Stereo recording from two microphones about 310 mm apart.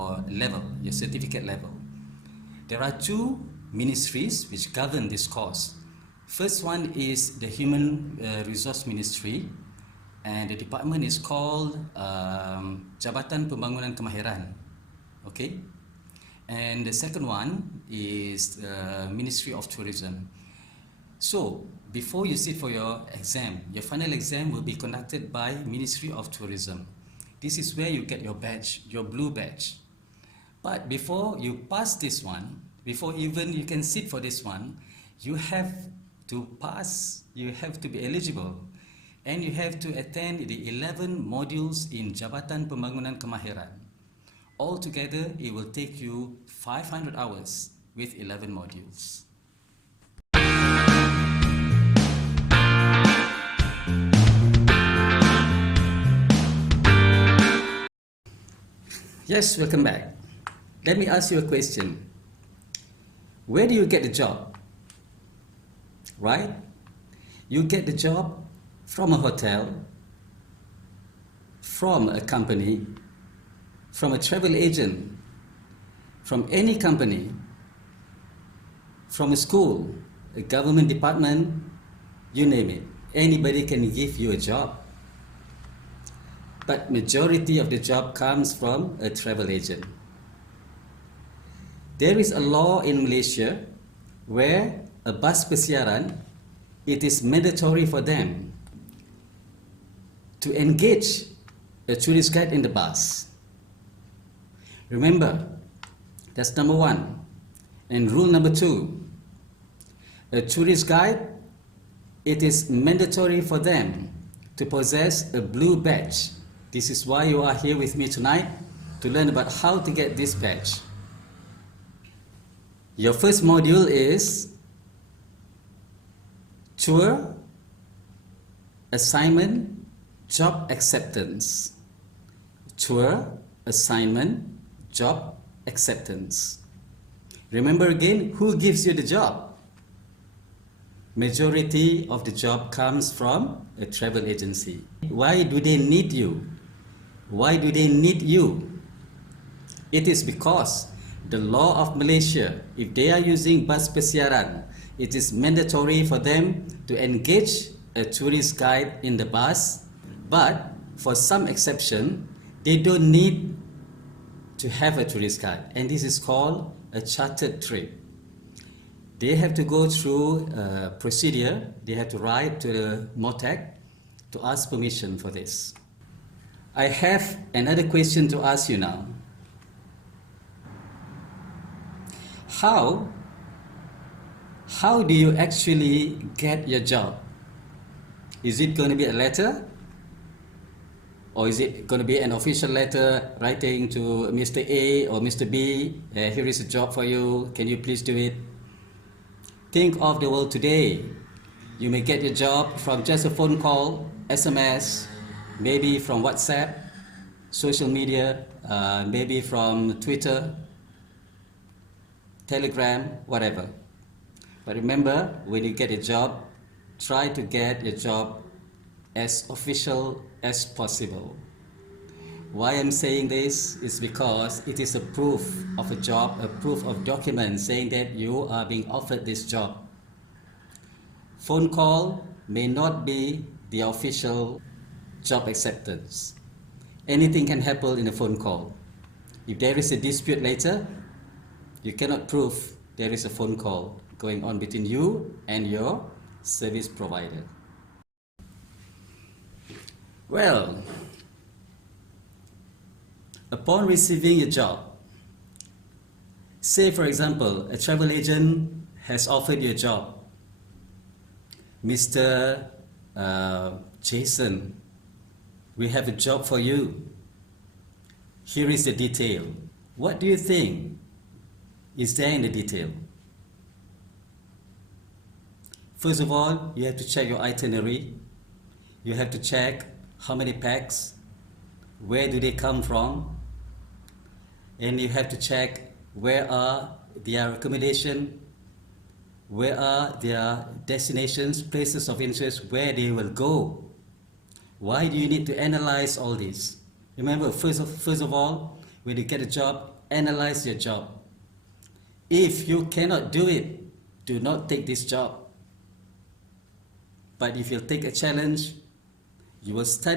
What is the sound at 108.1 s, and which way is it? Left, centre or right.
A man's voice, centre.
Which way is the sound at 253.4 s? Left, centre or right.
Right.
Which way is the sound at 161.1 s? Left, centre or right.
Centre.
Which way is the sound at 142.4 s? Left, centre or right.
Right.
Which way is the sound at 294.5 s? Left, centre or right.
Right.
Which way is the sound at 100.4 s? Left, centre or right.
Centre.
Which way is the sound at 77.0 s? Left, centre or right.
Centre.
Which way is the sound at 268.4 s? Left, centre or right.
Right.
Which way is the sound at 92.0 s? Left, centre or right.
Centre.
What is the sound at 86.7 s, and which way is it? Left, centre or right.
A man's voice, centre.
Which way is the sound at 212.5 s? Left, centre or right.
Centre.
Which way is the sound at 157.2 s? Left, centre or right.
Centre.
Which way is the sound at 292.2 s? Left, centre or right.
Centre.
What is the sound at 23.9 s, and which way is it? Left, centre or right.
A man's voice, centre.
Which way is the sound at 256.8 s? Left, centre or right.
Right.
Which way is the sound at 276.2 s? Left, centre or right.
Right.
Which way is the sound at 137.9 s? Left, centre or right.
Centre.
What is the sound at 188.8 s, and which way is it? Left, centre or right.
Speech, centre.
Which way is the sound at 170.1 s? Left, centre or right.
Right.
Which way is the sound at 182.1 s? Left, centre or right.
Centre.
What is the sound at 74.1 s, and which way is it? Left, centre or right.
A man's voice, centre.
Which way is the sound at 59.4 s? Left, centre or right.
Centre.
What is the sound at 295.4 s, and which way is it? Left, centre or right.
Speech, right.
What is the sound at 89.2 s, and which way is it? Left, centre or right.
A man's voice, centre.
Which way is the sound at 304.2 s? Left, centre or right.
Right.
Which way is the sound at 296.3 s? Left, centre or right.
Centre.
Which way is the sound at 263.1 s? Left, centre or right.
Right.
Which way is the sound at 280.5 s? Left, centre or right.
Right.